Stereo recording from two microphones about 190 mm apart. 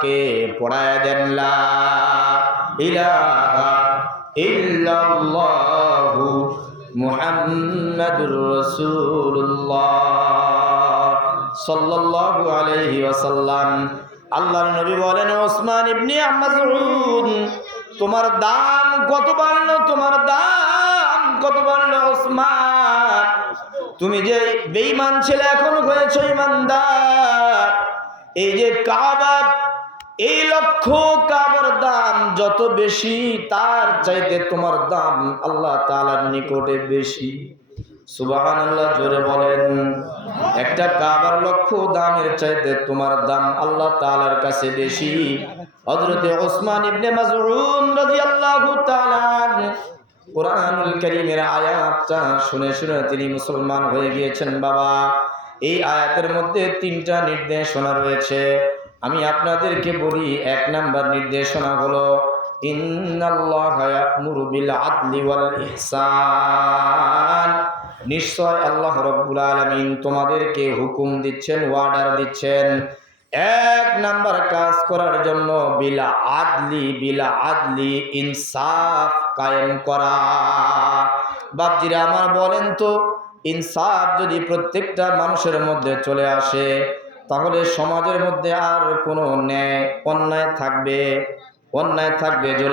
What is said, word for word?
কে পড়ায় দেন লা ইলাহা ইল্লাল্লাহু মুহাম্মাদুর রাসূলুল্লাহ সাল্লাল্লাহু আলাইহি ওয়াসাল্লাম। আল্লাহর নবী বলেন, ওসমান ইবনে মাসউদ, তোমার দাম কত বাড়লো, তোমার দাম কত বাড়লো ওসমান, তুমি যে বেঈমান ছেলে এখন হয়েছো ইমানদার। এই যে কাবা, এই লক্ষ কাবার দাম যত বেশি, তার চাইতে তোমার দাম আল্লাহ তাআলার নিকটে বেশি। সুবহানাল্লাহ, জোরে বলেন। একটা কাবার লক্ষ দামের চাইতে তোমার দাম আল্লাহ তাআলার কাছে বেশি। হযরতে ওসমান ইবনে মাসউদ রাদিয়াল্লাহু তাআলা কুরআনুল কারীমের আয়াতটা শুনে শুনে তিনি মুসলমান হয়ে গিয়েছেন। বাবা, এই আয়াতের মধ্যে তিনটা নির্দেশনা রয়েছে, আমি আপনাদেরকে বলি। এক নাম্বার নির্দেশনা হলো ইন্নাল্লাহা ইয়া'মুরু বিল আদলি ওয়াল ইহসান, নিশ্চয় আল্লাহ রাব্বুল আলামিন তোমাদেরকে হুকুম দিচ্ছেন, অর্ডার দিচ্ছেন এক নাম্বার কাজ করার জন্য, বিল আদলি, বিল আদলি ইনসাফ কায়েম করা। বাপজিরা আমার বলেন তো, ইনসাফ যদি প্রত্যেকটা মানুষের মধ্যে চলে আসে, তাহলে সমাজের মধ্যে আর কোনো ন্যায় অন্যায় থাকবে? অন্যায় থাকবে?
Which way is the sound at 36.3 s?
5° right (ahead or behind).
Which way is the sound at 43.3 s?
30° right (ahead or behind).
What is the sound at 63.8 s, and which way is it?
Chant, 25° right (ahead or behind).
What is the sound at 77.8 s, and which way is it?
Mantra, 30° right (ahead or behind).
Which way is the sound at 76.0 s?
10° right (ahead or behind).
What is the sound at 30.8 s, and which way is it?
Speech, 30° right (ahead or behind).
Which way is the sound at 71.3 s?
30° right (ahead or behind).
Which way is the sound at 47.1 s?
25° right (ahead or behind).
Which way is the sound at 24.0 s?
30° right (ahead or behind).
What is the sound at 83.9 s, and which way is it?
Speech, 30° right (ahead or behind).